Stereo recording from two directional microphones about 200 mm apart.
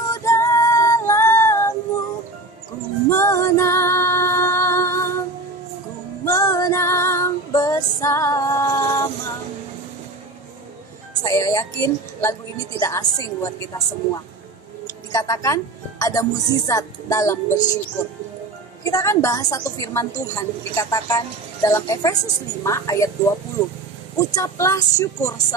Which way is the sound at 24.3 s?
15° left (ahead or behind).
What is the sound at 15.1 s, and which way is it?
A woman's voice, 15° left (ahead or behind).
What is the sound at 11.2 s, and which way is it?
Music, 15° left (ahead or behind).